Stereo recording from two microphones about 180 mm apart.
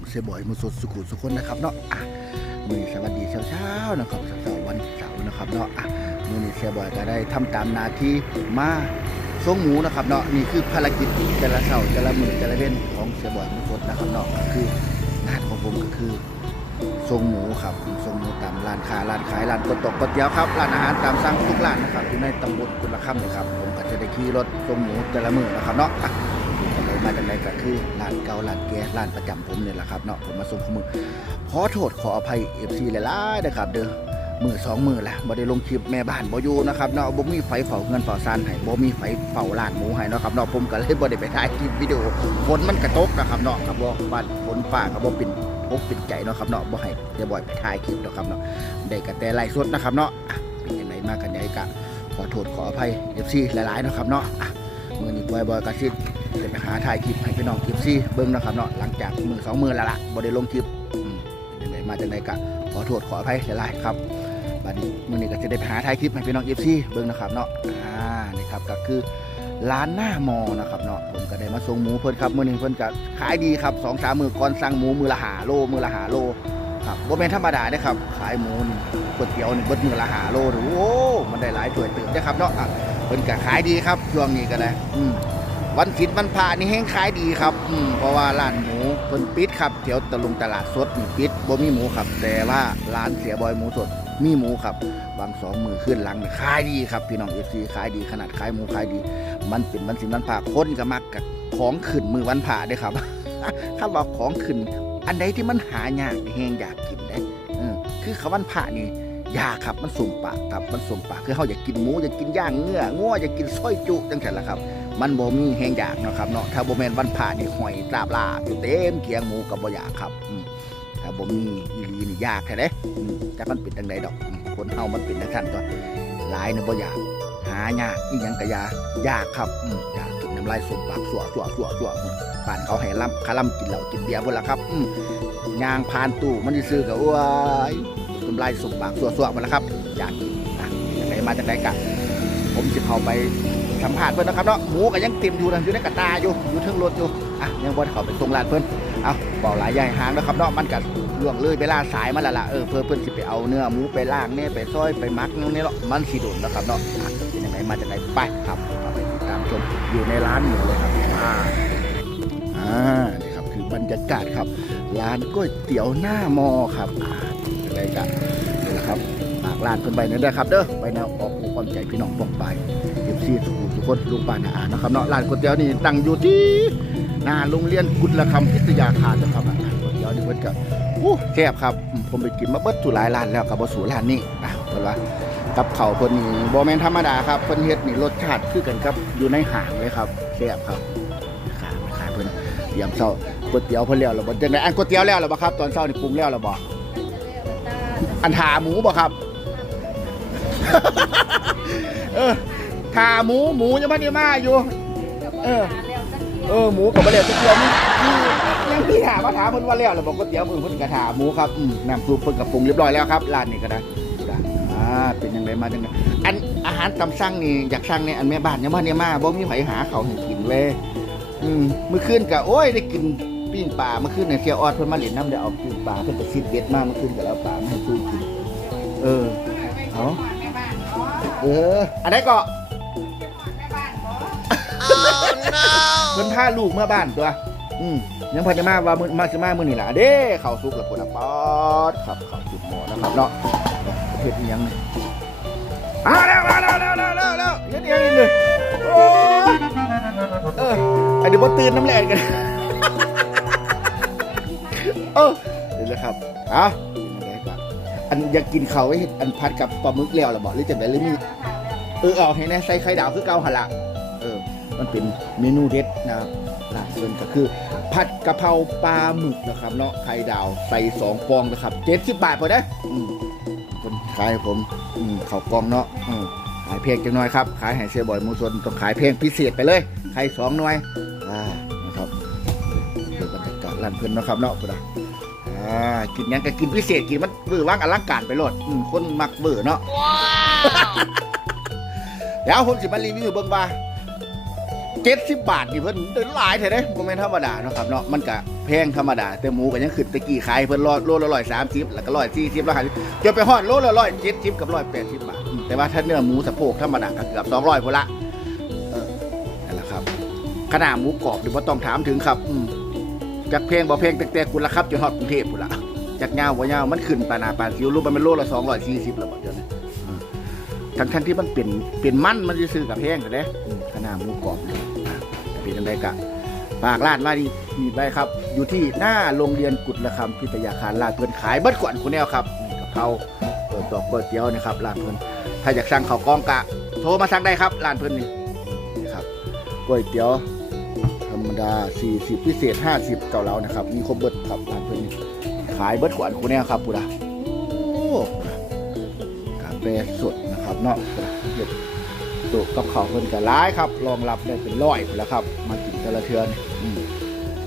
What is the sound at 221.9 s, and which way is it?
Speech, 5° left (ahead or behind).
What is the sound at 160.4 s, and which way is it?
Speech, 15° left (ahead or behind).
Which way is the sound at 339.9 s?
10° left (ahead or behind).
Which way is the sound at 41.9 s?
20° left (ahead or behind).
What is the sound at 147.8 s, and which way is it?
Speech, 5° right (ahead or behind).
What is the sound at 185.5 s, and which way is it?
A man's voice, centre (ahead or behind).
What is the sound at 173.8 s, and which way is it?
A man's voice, 5° right (ahead or behind).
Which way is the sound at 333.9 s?
Centre (ahead or behind).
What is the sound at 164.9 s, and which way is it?
Speech, 5° right (ahead or behind).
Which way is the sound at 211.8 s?
10° left (ahead or behind).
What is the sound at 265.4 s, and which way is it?
Speech, 20° left (ahead or behind).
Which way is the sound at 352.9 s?
5° left (ahead or behind).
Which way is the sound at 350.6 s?
5° left (ahead or behind).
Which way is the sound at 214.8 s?
20° left (ahead or behind).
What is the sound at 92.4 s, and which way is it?
Speech, centre (ahead or behind).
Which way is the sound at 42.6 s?
Centre (ahead or behind).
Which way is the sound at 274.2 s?
25° left (ahead or behind).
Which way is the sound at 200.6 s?
Centre (ahead or behind).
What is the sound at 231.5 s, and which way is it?
Speech, 20° left (ahead or behind).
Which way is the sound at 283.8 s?
10° left (ahead or behind).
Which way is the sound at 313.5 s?
Centre (ahead or behind).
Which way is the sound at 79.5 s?
5° right (ahead or behind).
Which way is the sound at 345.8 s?
10° left (ahead or behind).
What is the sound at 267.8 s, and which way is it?
Speech, 35° left (ahead or behind).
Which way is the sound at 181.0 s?
Centre (ahead or behind).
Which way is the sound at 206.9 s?
Centre (ahead or behind).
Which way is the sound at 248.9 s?
15° left (ahead or behind).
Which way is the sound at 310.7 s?
Centre (ahead or behind).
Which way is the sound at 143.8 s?
5° right (ahead or behind).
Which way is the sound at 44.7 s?
Centre (ahead or behind).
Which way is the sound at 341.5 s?
20° left (ahead or behind).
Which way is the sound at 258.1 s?
15° left (ahead or behind).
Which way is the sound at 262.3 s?
30° left (ahead or behind).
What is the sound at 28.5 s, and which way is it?
Speech, centre (ahead or behind).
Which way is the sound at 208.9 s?
20° left (ahead or behind).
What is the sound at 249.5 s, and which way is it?
Music, centre (ahead or behind).